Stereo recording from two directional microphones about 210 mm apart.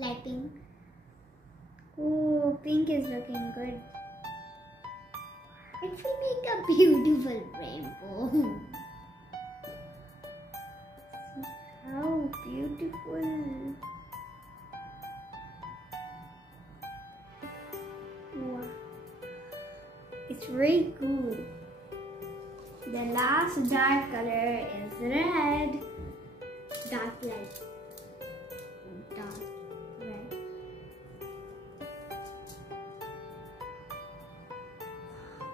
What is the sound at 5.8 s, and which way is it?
A child's voice, 10° left (ahead or behind).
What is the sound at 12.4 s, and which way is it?
Speech, centre (ahead or behind).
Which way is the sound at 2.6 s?
5° right (ahead or behind).